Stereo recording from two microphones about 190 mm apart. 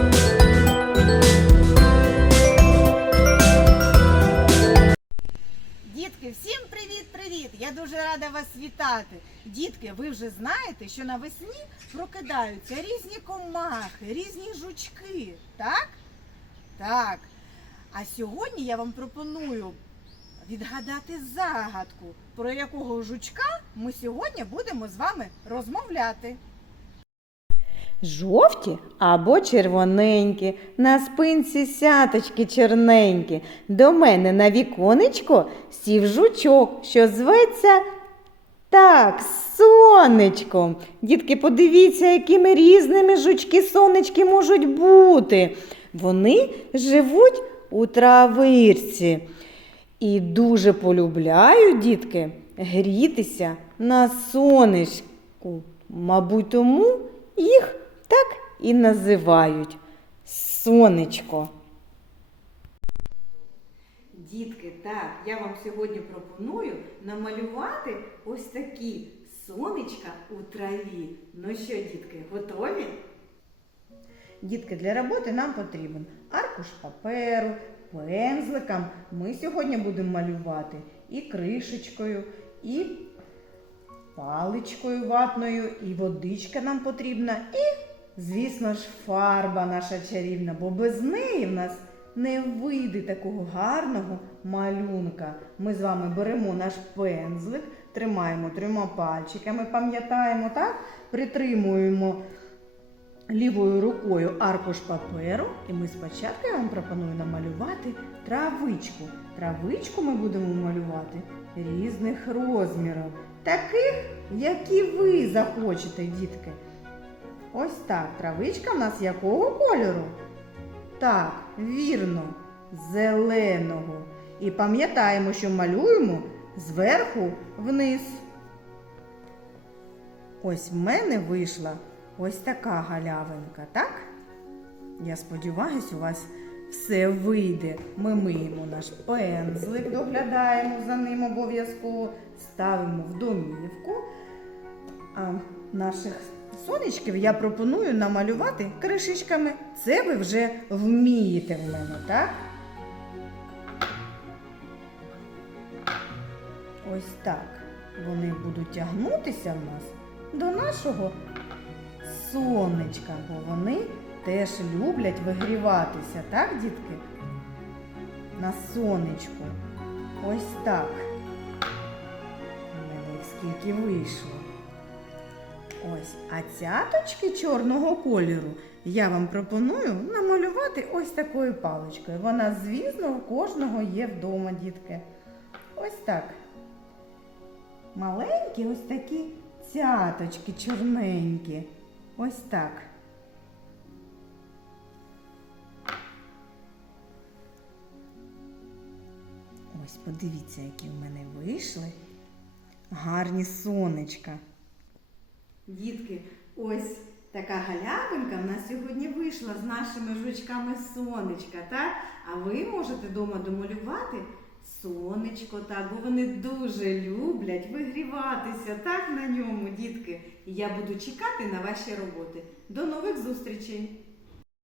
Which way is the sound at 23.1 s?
5° right (ahead or behind).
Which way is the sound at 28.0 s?
25° left (ahead or behind).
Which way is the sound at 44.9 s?
20° left (ahead or behind).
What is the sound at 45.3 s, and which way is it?
A woman's voice, 25° left (ahead or behind).